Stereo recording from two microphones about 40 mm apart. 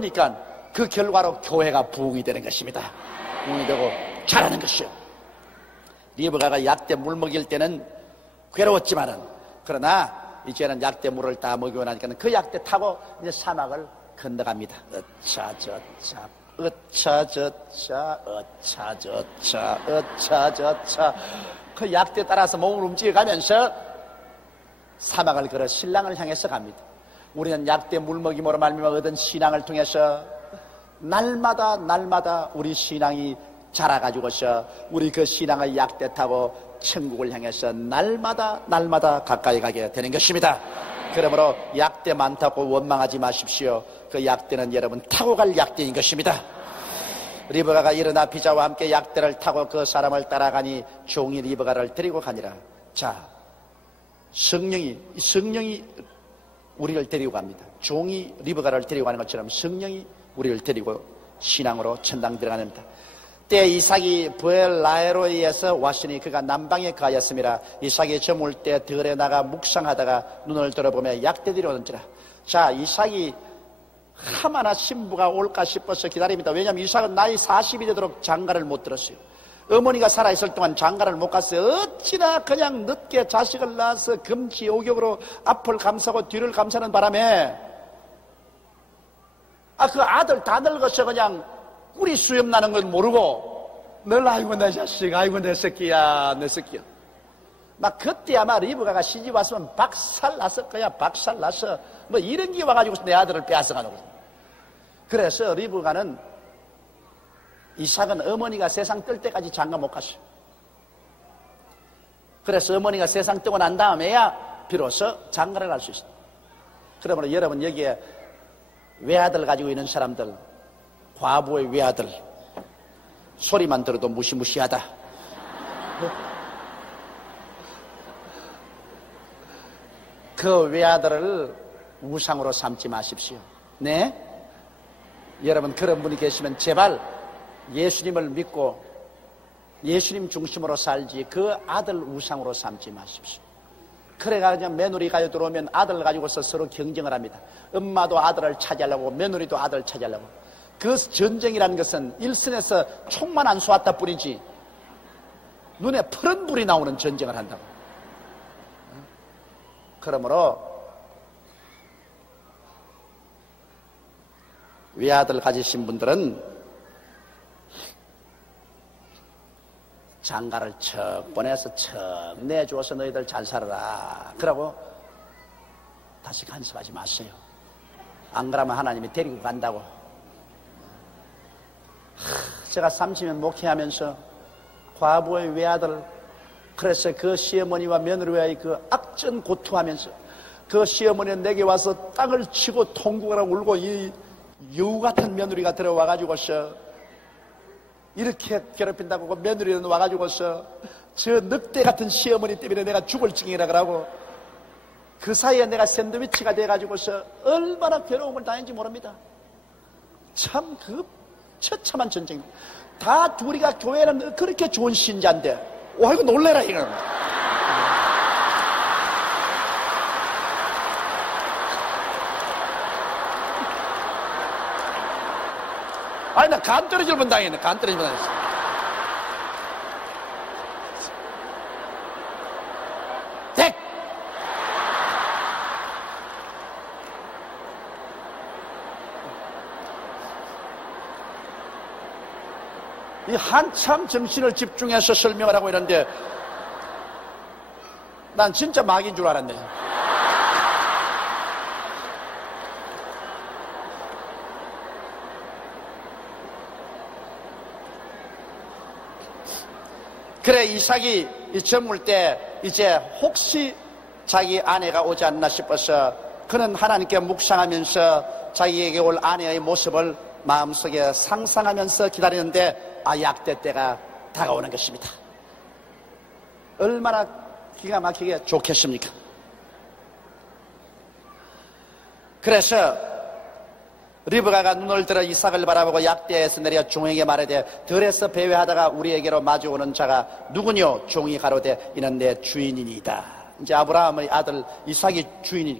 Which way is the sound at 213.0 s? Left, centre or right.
Right.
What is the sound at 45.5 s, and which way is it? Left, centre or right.
A man's voice, right.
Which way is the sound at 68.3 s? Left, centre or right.
Right.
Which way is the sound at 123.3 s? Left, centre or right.
Right.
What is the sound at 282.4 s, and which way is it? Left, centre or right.
A man's voice, right.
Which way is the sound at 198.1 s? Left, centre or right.
Right.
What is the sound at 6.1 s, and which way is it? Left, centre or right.
A man's voice, right.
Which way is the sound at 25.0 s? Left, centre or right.
Right.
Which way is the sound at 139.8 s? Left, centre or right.
Right.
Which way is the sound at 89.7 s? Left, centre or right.
Right.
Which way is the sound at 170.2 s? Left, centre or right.
Right.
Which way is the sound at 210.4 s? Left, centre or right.
Right.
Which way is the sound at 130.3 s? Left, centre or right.
Right.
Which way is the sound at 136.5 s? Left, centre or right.
Right.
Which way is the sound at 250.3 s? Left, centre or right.
Right.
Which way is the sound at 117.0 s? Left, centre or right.
Right.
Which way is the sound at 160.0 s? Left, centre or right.
Right.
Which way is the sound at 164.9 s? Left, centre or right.
Right.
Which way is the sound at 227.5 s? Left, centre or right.
Right.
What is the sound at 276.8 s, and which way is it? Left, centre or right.
A man's voice, right.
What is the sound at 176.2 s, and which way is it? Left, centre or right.
A man's voice, right.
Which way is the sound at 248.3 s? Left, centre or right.
Right.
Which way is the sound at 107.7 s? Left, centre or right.
Right.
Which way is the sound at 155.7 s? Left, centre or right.
Right.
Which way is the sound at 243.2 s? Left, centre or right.
Right.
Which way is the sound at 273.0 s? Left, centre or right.
Right.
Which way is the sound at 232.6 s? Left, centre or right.
Right.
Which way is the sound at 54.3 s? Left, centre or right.
Right.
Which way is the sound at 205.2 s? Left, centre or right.
Right.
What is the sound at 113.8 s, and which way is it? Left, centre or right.
A man's voice, right.